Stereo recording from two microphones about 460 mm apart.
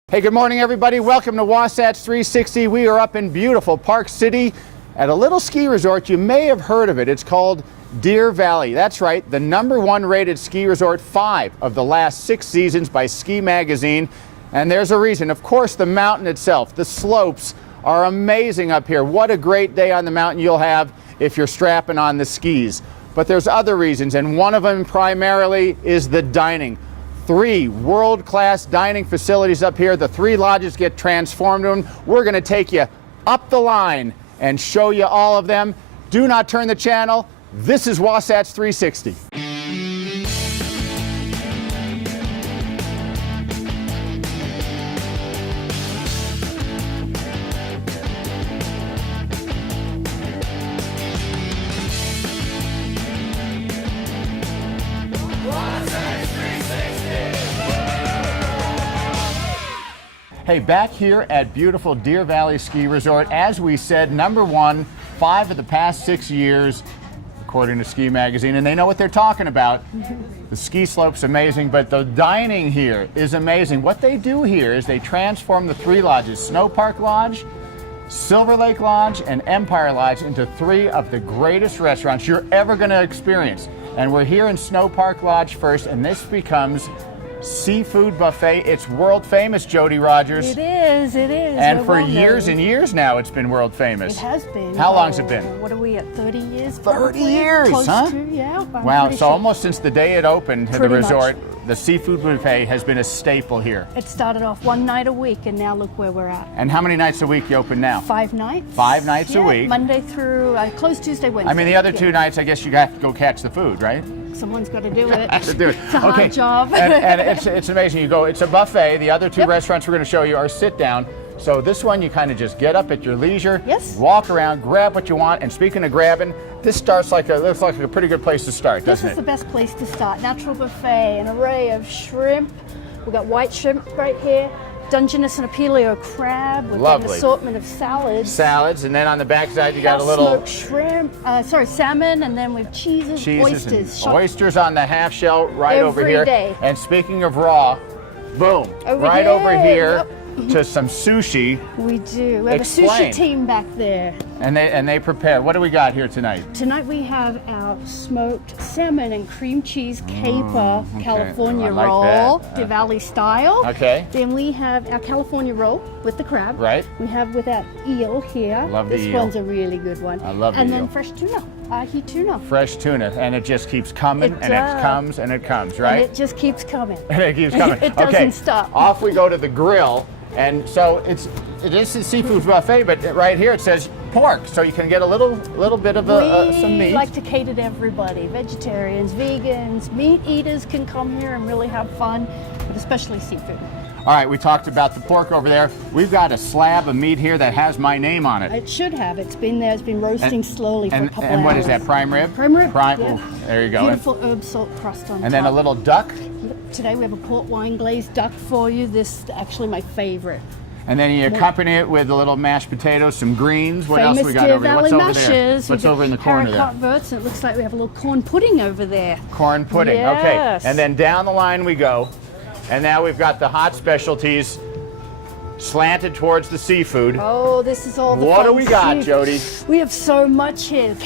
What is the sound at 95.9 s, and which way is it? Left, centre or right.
A woman's voice, left.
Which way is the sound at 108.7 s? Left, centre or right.
Right.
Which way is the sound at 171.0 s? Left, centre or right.
Left.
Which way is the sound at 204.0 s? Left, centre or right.
Left.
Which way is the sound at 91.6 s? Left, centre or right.
Right.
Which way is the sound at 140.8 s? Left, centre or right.
Left.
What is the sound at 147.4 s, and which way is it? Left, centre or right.
Speech, right.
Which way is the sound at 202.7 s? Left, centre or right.
Right.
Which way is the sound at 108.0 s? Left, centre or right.
Left.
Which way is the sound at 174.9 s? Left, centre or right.
Right.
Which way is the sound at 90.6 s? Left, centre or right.
Left.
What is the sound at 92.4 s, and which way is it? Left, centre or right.
Speech, right.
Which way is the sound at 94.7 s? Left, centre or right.
Right.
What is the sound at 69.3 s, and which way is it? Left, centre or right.
Speech, right.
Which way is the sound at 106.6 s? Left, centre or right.
Right.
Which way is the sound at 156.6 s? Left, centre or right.
Left.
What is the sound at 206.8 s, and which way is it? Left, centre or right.
Speech, left.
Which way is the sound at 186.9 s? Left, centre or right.
Left.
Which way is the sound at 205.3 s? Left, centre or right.
Right.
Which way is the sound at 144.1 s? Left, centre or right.
Right.